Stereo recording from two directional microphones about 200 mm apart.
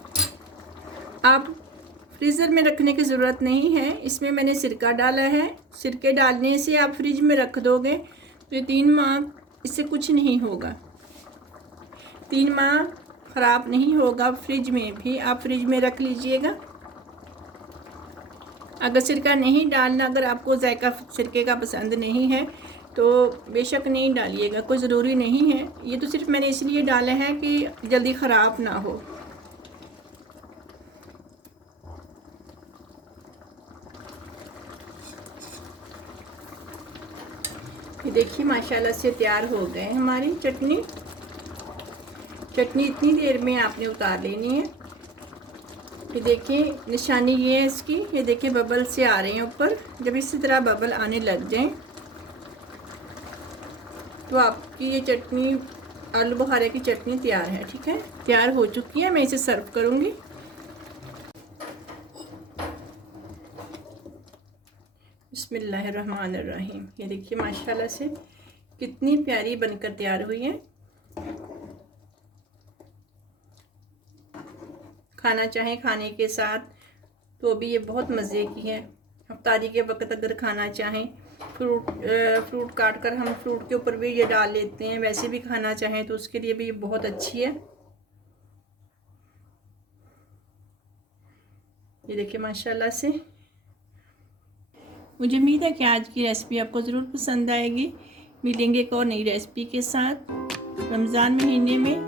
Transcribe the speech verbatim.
अब फ्रीज़र में रखने की ज़रूरत नहीं है, इसमें मैंने सिरका डाला है। सिरके डालने से आप फ्रिज में रख दोगे तो ये तीन माह इससे कुछ नहीं होगा, तीन माह ख़राब नहीं होगा। फ्रिज में भी आप फ्रिज में रख लीजिएगा। अगर सिरका नहीं डालना, अगर आपको जायका सिरके का पसंद नहीं है तो बेशक नहीं डालिएगा, कोई ज़रूरी नहीं है। ये तो सिर्फ मैंने इसलिए डाला है कि जल्दी ख़राब ना हो। ये देखिए माशाल्लाह से तैयार हो गए हमारी चटनी। चटनी इतनी देर में आपने उतार लेनी है। ये देखिए निशानी ये है इसकी, ये देखिए बबल से आ रहे हैं ऊपर। जब इसी तरह बबल आने लग जाएं तो आपकी ये चटनी आलू बुखारे की चटनी तैयार है। ठीक है, तैयार हो चुकी है। मैं इसे सर्व करूँगी। बिस्मिल्लाहिर्रहमानिर्रहीम। ये देखिए माशाल्लाह से कितनी प्यारी बनकर तैयार हुई है। खाना चाहें खाने के साथ तो भी ये बहुत मज़े की है। इफ्तारी के वक्त अगर खाना चाहें, फ्रूट फ्रूट काट कर हम फ्रूट के ऊपर भी ये डाल लेते हैं, वैसे भी खाना चाहें तो उसके लिए भी ये बहुत अच्छी है। ये देखिए माशाल्लाह से। मुझे उम्मीद है कि आज की रेसिपी आपको ज़रूर पसंद आएगी। मिलेंगे एक और नई रेसिपी के साथ। रमज़ान महीने में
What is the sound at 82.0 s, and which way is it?
Speech, 55° right (ahead or behind).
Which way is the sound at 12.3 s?
60° right (ahead or behind).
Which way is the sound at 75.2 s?
50° right (ahead or behind).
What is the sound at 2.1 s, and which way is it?
A woman's voice, 60° right (ahead or behind).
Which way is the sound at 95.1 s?
25° right (ahead or behind).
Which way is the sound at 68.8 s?
55° right (ahead or behind).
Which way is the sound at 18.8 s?
60° right (ahead or behind).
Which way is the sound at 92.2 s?
55° right (ahead or behind).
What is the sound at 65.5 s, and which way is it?
A woman's voice, 55° right (ahead or behind).